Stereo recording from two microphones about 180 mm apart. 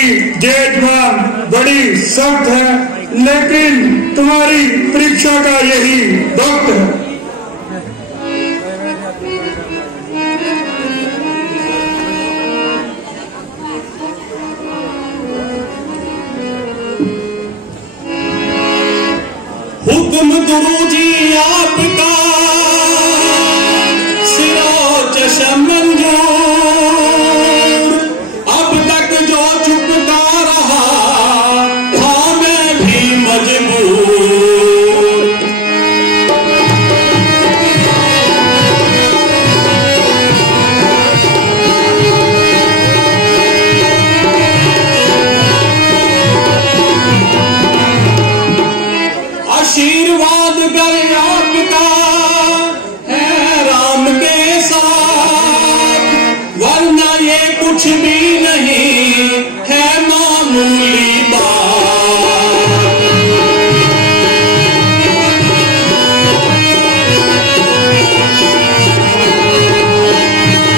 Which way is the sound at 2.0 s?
50° right (ahead or behind).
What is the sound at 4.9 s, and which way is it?
A man's voice, 55° right (ahead or behind).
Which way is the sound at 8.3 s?
55° right (ahead or behind).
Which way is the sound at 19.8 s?
50° right (ahead or behind).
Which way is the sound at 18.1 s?
55° right (ahead or behind).